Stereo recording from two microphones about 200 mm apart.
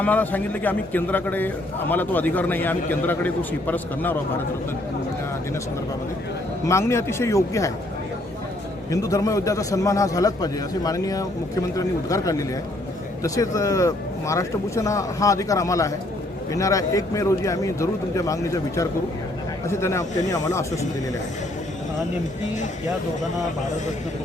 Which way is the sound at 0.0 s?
10° left (ahead or behind).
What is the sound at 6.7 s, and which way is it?
A man's voice, 15° left (ahead or behind).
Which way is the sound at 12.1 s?
15° left (ahead or behind).